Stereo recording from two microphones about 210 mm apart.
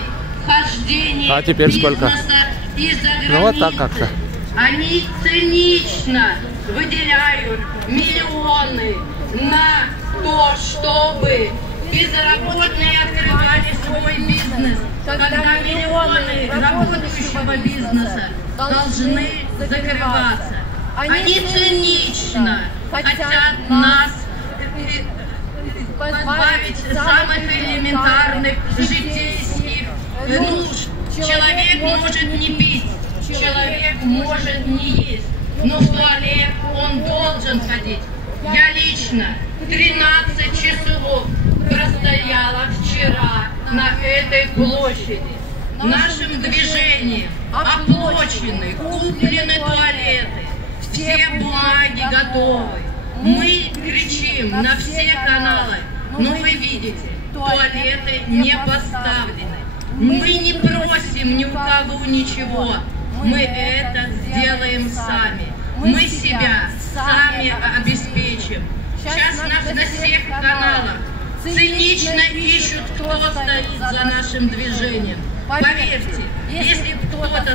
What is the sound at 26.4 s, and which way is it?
A woman's voice, 65° left (ahead or behind).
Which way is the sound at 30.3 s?
65° left (ahead or behind).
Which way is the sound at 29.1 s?
65° left (ahead or behind).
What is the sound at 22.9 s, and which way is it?
A woman's voice, 10° left (ahead or behind).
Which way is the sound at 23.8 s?
65° left (ahead or behind).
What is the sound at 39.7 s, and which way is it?
Speech, 40° right (ahead or behind).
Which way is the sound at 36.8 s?
40° right (ahead or behind).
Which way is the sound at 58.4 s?
65° left (ahead or behind).